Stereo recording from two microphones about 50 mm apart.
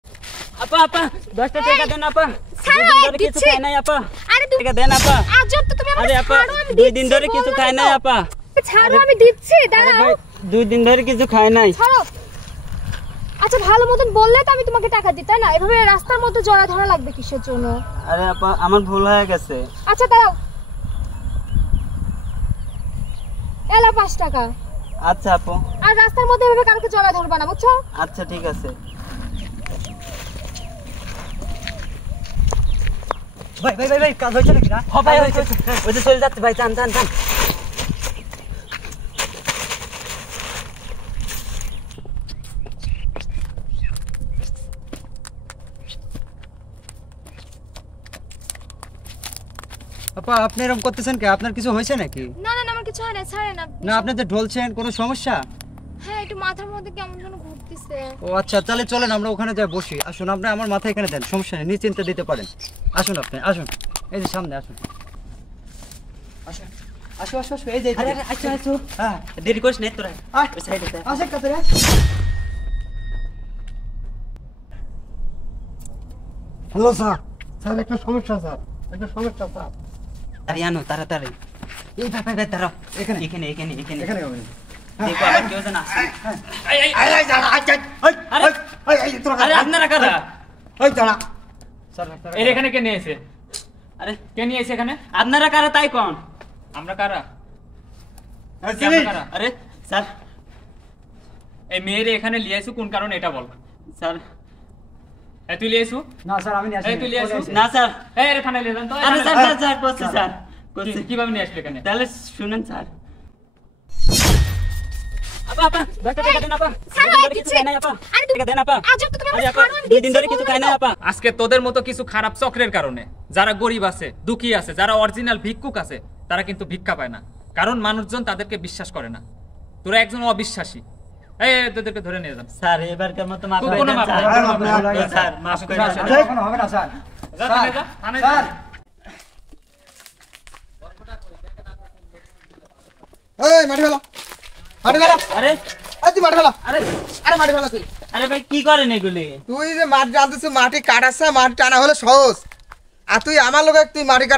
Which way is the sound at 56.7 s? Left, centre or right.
Centre.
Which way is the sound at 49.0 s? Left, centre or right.
Left.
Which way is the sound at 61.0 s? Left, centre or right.
Left.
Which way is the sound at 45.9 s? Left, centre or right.
Left.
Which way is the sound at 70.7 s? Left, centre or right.
Left.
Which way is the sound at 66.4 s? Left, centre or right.
Centre.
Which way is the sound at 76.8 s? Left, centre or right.
Centre.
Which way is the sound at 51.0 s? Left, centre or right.
Centre.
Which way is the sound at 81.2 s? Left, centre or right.
Left.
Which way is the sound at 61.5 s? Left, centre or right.
Centre.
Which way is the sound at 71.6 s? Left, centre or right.
Centre.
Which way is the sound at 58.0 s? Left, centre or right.
Left.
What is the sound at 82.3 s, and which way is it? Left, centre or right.
Speech, centre.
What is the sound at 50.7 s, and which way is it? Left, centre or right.
Speech, left.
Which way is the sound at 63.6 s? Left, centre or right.
Left.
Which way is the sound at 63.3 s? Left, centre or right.
Centre.